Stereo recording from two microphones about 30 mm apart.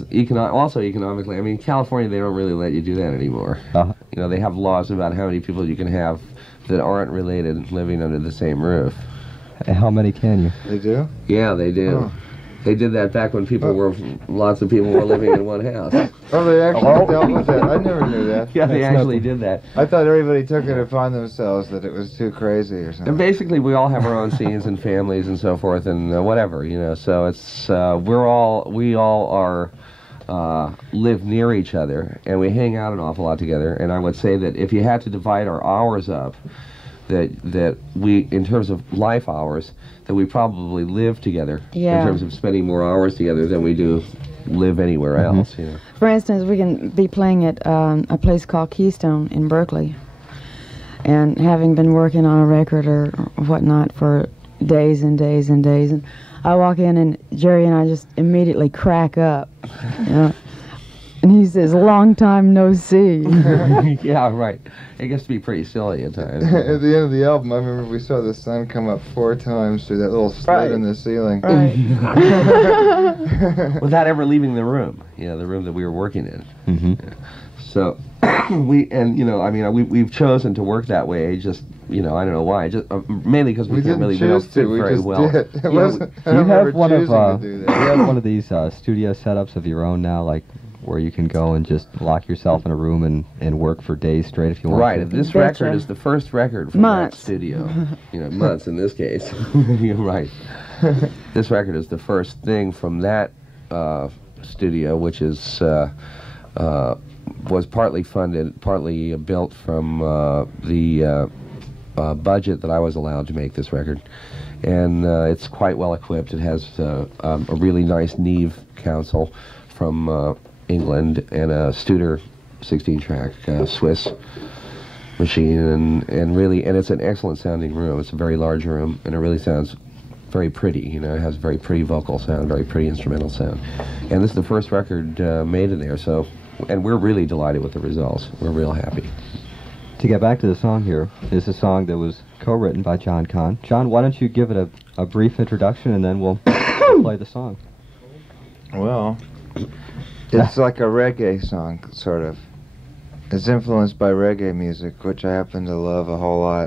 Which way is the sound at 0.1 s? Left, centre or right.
Left.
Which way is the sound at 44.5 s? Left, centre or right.
Left.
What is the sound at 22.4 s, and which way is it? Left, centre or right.
Speech, left.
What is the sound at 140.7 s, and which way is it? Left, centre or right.
Speech, left.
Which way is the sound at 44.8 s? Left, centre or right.
Left.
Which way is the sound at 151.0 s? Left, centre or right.
Left.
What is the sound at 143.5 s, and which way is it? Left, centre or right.
Speech, left.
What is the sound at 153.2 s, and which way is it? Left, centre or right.
Speech, left.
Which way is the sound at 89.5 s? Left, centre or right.
Left.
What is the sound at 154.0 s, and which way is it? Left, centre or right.
Speech, left.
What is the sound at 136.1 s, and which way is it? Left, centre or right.
Speech, left.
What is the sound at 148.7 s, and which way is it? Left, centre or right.
Speech, left.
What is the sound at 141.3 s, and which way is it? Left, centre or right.
Speech, left.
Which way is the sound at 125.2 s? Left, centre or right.
Left.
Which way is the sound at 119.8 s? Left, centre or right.
Left.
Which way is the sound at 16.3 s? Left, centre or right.
Left.